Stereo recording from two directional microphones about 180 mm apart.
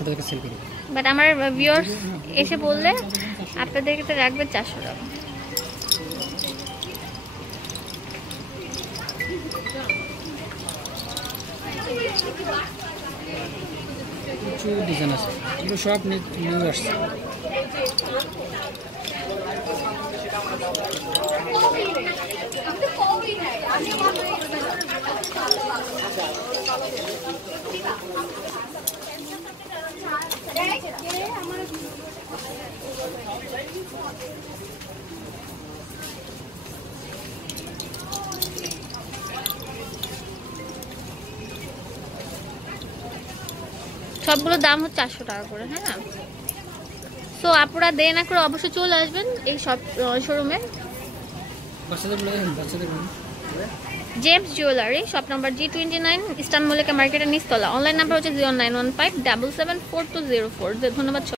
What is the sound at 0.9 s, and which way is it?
A woman's voice, 5° right (ahead or behind).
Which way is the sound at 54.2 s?
5° right (ahead or behind).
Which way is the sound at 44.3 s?
Centre (ahead or behind).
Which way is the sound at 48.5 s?
25° right (ahead or behind).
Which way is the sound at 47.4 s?
Centre (ahead or behind).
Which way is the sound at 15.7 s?
70° right (ahead or behind).